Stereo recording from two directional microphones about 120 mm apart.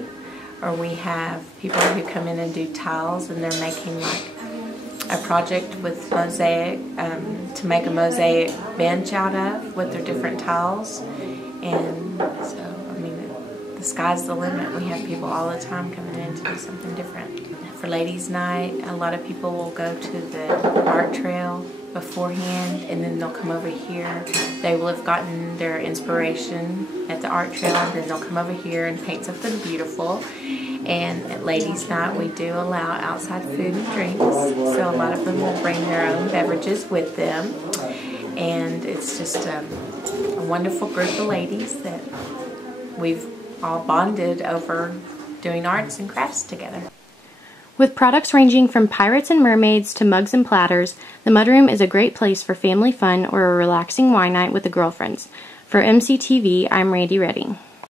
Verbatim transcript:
or we have people who come in and do tiles, and they're making like a project with mosaic, um, to make a mosaic bench out of with their different tiles. And so, I mean, the sky's the limit. We have people all the time coming in to do something different. For ladies' night, a lot of people will go to the art trail beforehand, and then they'll come over here. They will have gotten their inspiration at the art trail, and then they'll come over here and paint something beautiful. And at ladies' night, we do allow outside food and drinks, so a lot of them will bring their own beverages with them. And it's just um, a wonderful group of ladies that we've all bonded over doing arts and crafts together. With products ranging from pirates and mermaids to mugs and platters, the Mudroom is a great place for family fun or a relaxing wine night with the girlfriends. For M C T V, I'm Randy Redding.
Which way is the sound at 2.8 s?
Centre (ahead or behind).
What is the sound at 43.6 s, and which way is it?
A woman's voice, 5° right (ahead or behind).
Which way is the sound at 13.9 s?
Centre (ahead or behind).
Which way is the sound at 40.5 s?
Centre (ahead or behind).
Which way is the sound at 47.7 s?
20° left (ahead or behind).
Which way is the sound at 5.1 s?
Centre (ahead or behind).